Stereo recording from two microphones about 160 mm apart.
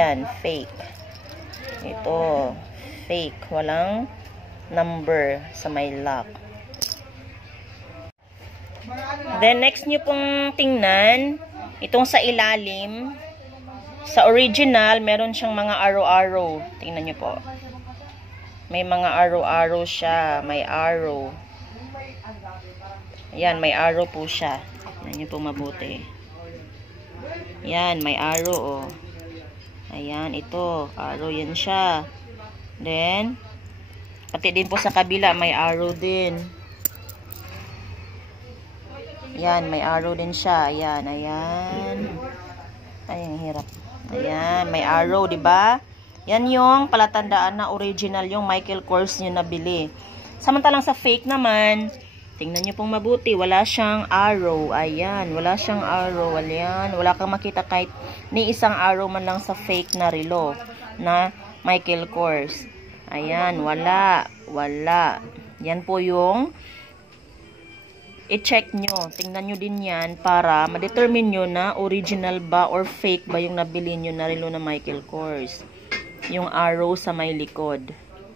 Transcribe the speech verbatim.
Yan, fake. Ito, fake. Walang number sa may lock. Then, next nyo pong tingnan, itong sa ilalim, sa original, meron siyang mga arrow-arrow. Tingnan nyo po. May mga arrow-arrow siya. May arrow. Ayan, may arrow po siya. Tingnan nyo po mabuti. Ayan, may arrow, oh. Ayan, ito. Arrow yan siya. Then, pati din po sa kabila, may arrow din. Ayan, may arrow din siya. Ayan, ayan. Ay, ang hirap. Ayan, may arrow, diba? Yan yung palatandaan na original yung Michael Kors nyo nabili. Samantalang sa fake naman, tingnan nyo pong mabuti, wala siyang arrow. Ayan, wala siyang arrow. Ayan, wala kang makita kahit ni isang arrow man lang sa fake na relo na Michael Kors. Ayan, wala. Wala. Yan po yung i-check nyo. Tingnan nyo din yan para ma-determine nyo na original ba or fake ba yung nabili nyo na relo na Michael Kors. Yung arrow sa may likod.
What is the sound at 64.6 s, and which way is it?
A woman's voice, 5° right (ahead or behind).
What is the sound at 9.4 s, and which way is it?
A woman's voice, 10° left (ahead or behind).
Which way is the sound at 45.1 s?
15° left (ahead or behind).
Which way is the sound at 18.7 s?
5° left (ahead or behind).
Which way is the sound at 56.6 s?
15° left (ahead or behind).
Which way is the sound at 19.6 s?
Centre (ahead or behind).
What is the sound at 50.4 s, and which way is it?
A woman's voice, 15° left (ahead or behind).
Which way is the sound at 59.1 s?
15° right (ahead or behind).